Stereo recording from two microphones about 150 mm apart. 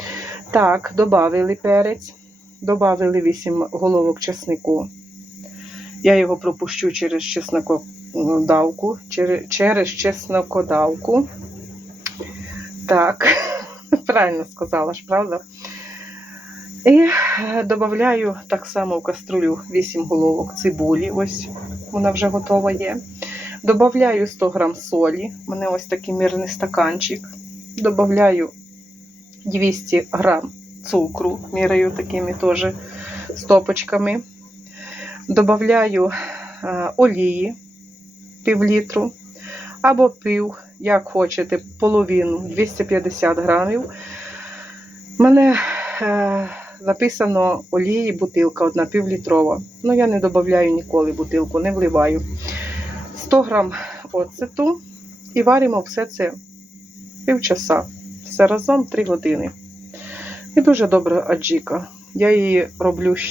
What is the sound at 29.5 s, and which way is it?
Speech, 20° right (ahead or behind).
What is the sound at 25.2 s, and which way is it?
Speech, 5° left (ahead or behind).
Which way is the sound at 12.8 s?
15° right (ahead or behind).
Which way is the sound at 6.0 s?
Centre (ahead or behind).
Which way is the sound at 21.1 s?
5° right (ahead or behind).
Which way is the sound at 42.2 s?
15° right (ahead or behind).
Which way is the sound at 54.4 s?
20° right (ahead or behind).